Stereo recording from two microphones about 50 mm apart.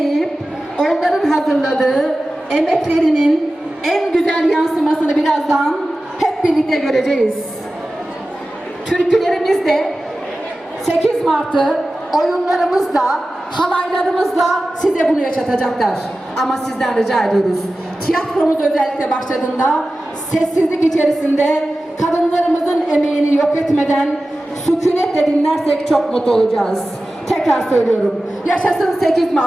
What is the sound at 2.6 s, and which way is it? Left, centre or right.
A woman's voice, centre.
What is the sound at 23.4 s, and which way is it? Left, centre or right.
A woman's voice, centre.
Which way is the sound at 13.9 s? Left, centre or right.
Centre.